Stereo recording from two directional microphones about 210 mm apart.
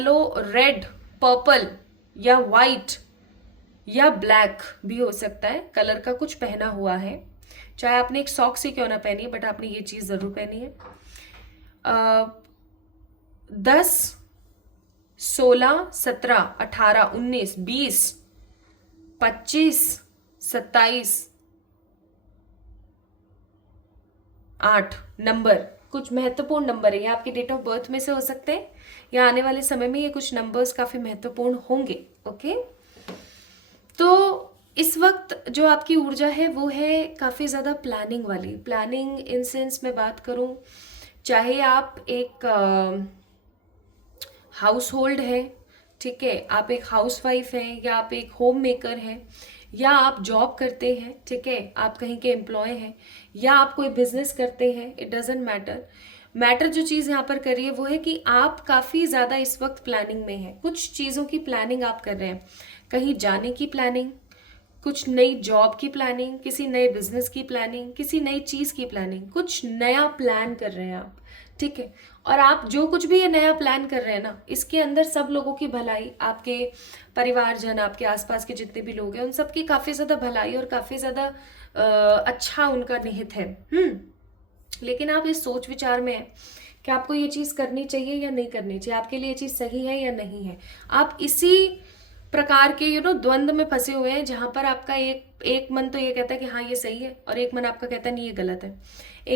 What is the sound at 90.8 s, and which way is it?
A woman's voice, 50° right (ahead or behind).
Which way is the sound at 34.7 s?
50° right (ahead or behind).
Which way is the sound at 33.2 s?
55° right (ahead or behind).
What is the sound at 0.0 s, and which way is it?
A woman's voice, 50° right (ahead or behind).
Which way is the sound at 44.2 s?
50° right (ahead or behind).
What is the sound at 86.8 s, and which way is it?
A woman's voice, 25° right (ahead or behind).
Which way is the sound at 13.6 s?
50° right (ahead or behind).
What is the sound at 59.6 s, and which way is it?
A woman's voice, 50° right (ahead or behind).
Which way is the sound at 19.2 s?
55° right (ahead or behind).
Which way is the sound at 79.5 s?
55° right (ahead or behind).